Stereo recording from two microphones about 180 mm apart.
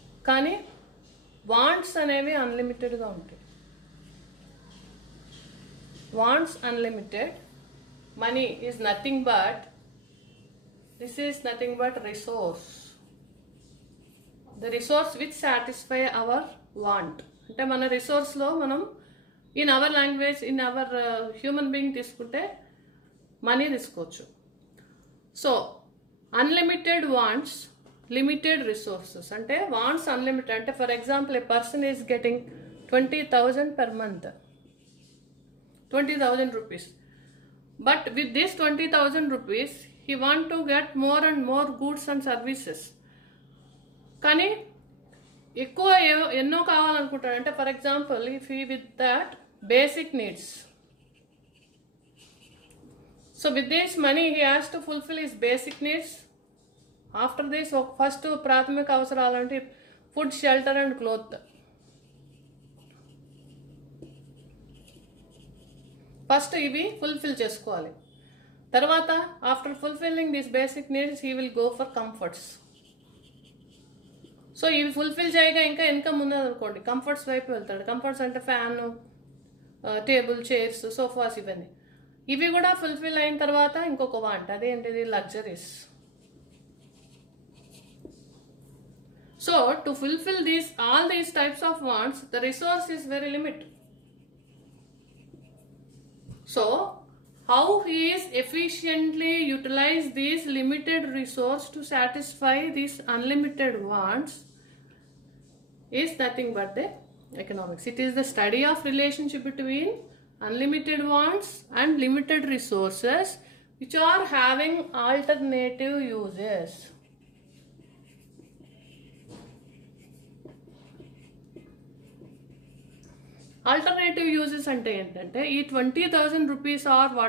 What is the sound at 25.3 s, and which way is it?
A woman's voice, 60° right (ahead or behind).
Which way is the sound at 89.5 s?
55° right (ahead or behind).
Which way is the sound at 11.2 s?
70° right (ahead or behind).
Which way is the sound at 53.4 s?
65° right (ahead or behind).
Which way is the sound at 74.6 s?
65° right (ahead or behind).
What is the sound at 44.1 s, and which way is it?
A woman's voice, 60° right (ahead or behind).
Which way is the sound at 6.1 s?
65° right (ahead or behind).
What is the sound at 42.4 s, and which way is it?
A woman's voice, 55° right (ahead or behind).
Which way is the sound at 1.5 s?
65° right (ahead or behind).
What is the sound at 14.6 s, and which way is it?
Speech, 65° right (ahead or behind).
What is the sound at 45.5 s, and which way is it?
A woman's voice, 60° right (ahead or behind).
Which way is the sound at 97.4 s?
55° right (ahead or behind).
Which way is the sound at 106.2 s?
55° right (ahead or behind).